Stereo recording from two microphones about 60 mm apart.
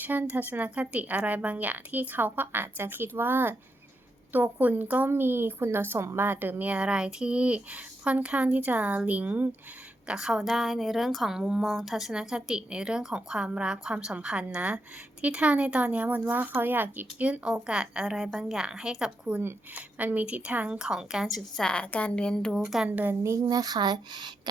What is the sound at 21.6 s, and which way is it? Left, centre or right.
Speech, centre.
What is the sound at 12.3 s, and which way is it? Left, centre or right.
A woman's voice, centre.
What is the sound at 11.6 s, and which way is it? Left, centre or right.
Speech, centre.